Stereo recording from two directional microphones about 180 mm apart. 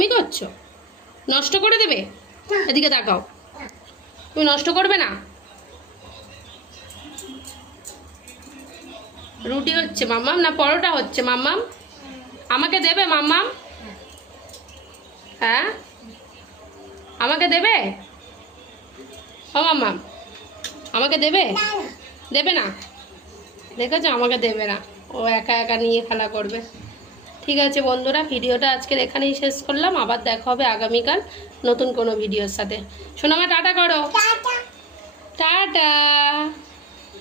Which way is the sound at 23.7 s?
35° left (ahead or behind).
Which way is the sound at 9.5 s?
25° left (ahead or behind).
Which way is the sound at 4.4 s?
20° left (ahead or behind).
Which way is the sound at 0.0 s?
50° left (ahead or behind).